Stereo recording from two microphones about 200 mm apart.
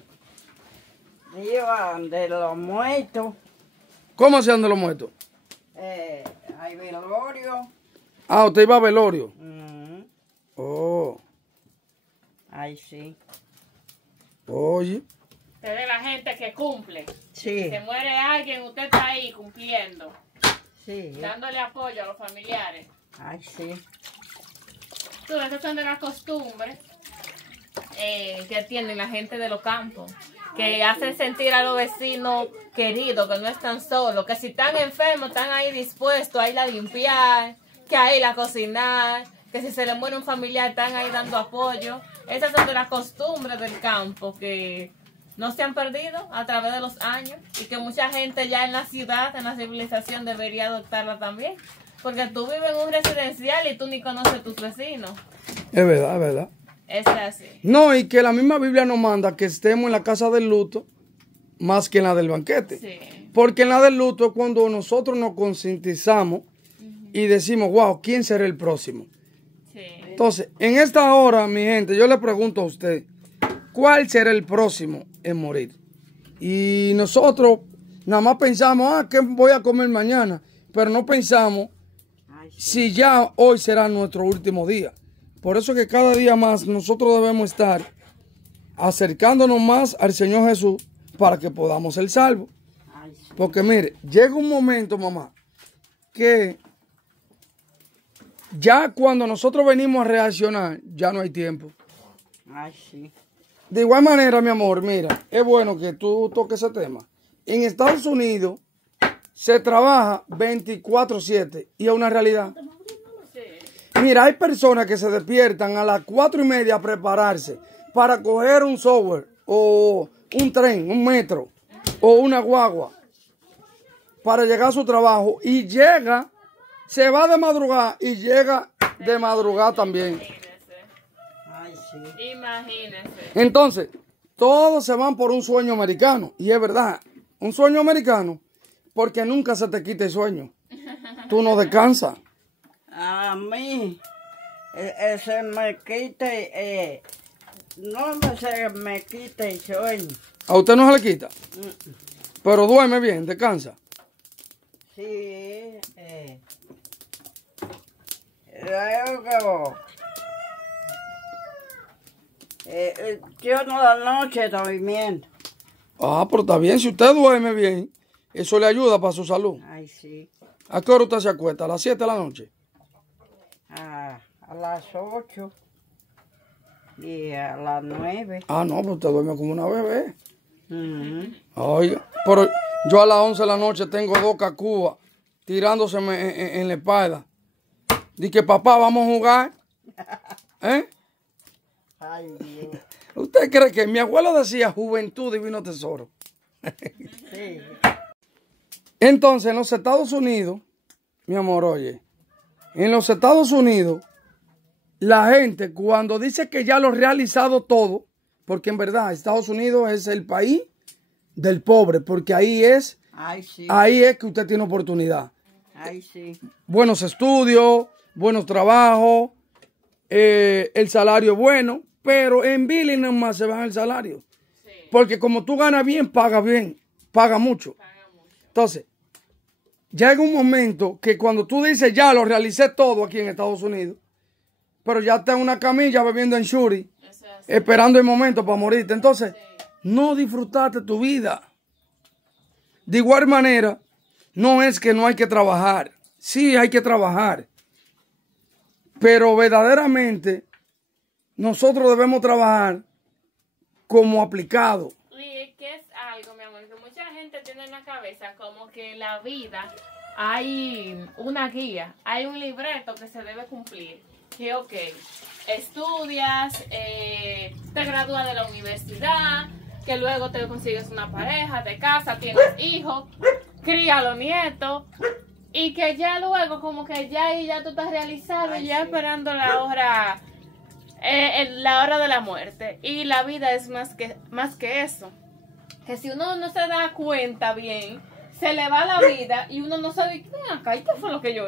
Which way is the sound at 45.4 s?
15° left (ahead or behind).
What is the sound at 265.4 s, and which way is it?
Speech, 20° right (ahead or behind).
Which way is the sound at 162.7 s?
15° left (ahead or behind).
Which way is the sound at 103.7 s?
15° right (ahead or behind).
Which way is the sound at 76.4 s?
15° left (ahead or behind).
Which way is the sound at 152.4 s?
5° left (ahead or behind).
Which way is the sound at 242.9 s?
Centre (ahead or behind).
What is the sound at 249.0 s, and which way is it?
Speech, 5° right (ahead or behind).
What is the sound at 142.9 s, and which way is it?
Speech, 50° left (ahead or behind).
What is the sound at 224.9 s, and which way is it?
Speech, 10° left (ahead or behind).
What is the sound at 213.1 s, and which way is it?
Speech, 20° left (ahead or behind).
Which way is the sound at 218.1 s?
5° left (ahead or behind).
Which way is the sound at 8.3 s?
10° right (ahead or behind).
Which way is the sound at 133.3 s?
10° right (ahead or behind).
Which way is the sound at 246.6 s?
5° right (ahead or behind).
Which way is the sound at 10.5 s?
Centre (ahead or behind).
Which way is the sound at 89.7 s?
30° left (ahead or behind).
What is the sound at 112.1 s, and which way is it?
Speech, 10° right (ahead or behind).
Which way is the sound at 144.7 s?
10° left (ahead or behind).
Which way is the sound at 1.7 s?
10° left (ahead or behind).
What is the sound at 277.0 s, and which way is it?
A woman's voice, 10° right (ahead or behind).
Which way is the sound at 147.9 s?
Centre (ahead or behind).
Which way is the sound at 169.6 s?
15° left (ahead or behind).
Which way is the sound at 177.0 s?
10° left (ahead or behind).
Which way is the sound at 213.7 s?
15° right (ahead or behind).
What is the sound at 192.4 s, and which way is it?
Speech, 5° left (ahead or behind).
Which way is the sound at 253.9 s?
10° right (ahead or behind).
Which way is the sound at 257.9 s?
5° right (ahead or behind).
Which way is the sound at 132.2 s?
10° left (ahead or behind).